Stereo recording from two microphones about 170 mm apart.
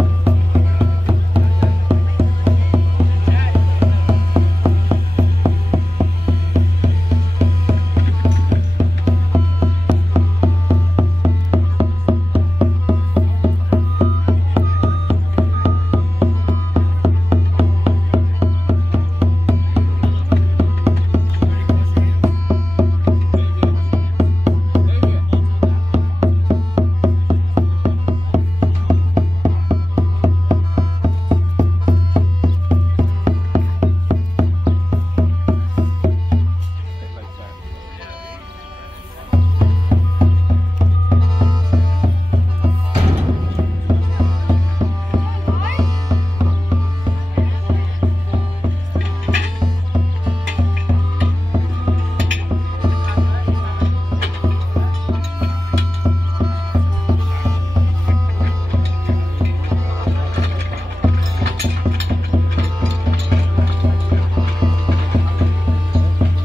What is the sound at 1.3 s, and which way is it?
Music, 35° right (ahead or behind).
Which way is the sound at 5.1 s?
15° right (ahead or behind).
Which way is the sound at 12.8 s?
10° right (ahead or behind).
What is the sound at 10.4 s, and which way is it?
Music, 15° right (ahead or behind).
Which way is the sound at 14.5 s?
35° right (ahead or behind).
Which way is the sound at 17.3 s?
35° right (ahead or behind).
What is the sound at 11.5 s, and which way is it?
Music, 35° right (ahead or behind).